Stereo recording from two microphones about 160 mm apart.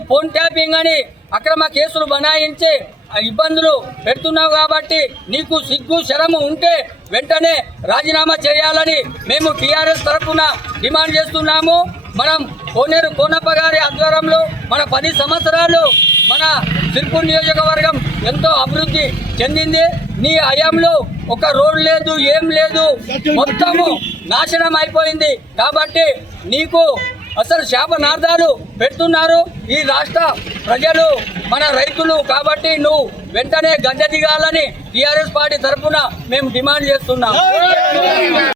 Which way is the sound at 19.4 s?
5° left (ahead or behind).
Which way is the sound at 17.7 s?
Centre (ahead or behind).